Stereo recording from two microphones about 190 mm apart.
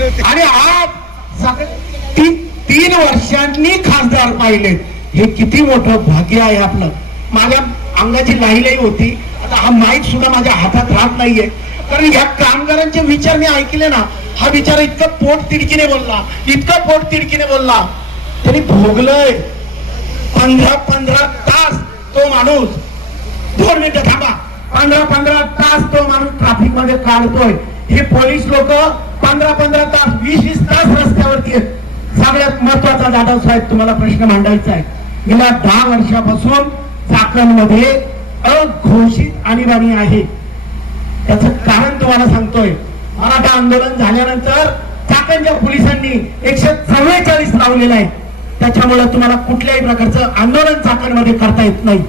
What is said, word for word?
आणि आज तीन तीन वर्षांनी खासदार पाहिले, हे किती मोठं भाग्य आहे आपलं. माझ्या अंगाची लाहीलाही होती. आता हा माईक सुद्धा माझ्या हातात राहत नाहीये, कारण ह्या कामगारांचे विचार मी ऐकले ना. हा विचार इतकं पोट तिडकीने बोलला, इतकं पोट तिडकीने बोलला. त्यांनी भोगलंय पंधरा पंधरा तास तो माणूस. दोन मिनिटं थांबा. पंधरा पंधरा तास तो माणूस ट्रॅफिक मध्ये काढतोय. हे पोलीस लोक पंधरा पंधरा तास वीस वीस तास रस्त्यावरती आहेत. सगळ्यात महत्वाचा जाधव साहेब तुम्हाला प्रश्न मांडायचा आहे. गेल्या दहा वर्षापासून चाकणमध्ये अघोषित आणीबाणी आहे. त्याचं कारण तुम्हाला सांगतोय. मराठा आंदोलन झाल्यानंतर चाकणच्या पोलिसांनी एकशे चव्वेचाळीस लावलेला आहे. त्याच्यामुळे तुम्हाला कुठल्याही प्रकारचं आंदोलन चाकणमध्ये करता येत नाही.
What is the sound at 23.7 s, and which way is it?
A man's voice, 45° left (ahead or behind).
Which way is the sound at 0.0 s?
50° left (ahead or behind).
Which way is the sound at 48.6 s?
60° left (ahead or behind).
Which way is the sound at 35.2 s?
50° left (ahead or behind).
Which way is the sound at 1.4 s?
55° left (ahead or behind).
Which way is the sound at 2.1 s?
50° left (ahead or behind).